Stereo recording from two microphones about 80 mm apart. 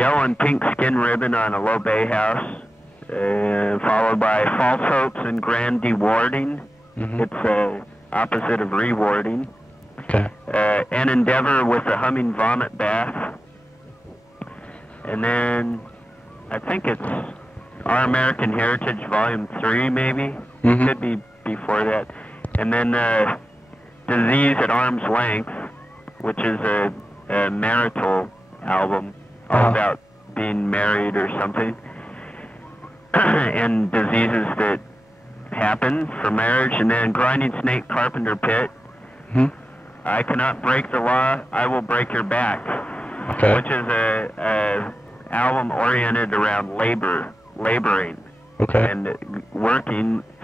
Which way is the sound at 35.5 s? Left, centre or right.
Centre.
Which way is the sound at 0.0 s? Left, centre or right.
Centre.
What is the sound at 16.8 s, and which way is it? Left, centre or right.
Speech, centre.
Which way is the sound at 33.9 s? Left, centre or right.
Centre.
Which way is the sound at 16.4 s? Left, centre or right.
Centre.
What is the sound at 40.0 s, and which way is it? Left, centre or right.
A man's voice, centre.